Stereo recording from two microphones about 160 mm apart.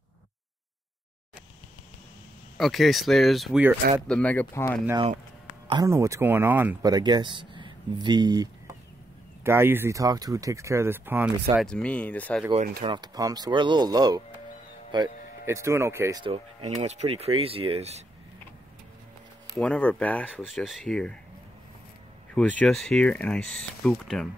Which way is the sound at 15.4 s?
15° right (ahead or behind).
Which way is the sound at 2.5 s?
Centre (ahead or behind).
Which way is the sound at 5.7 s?
20° right (ahead or behind).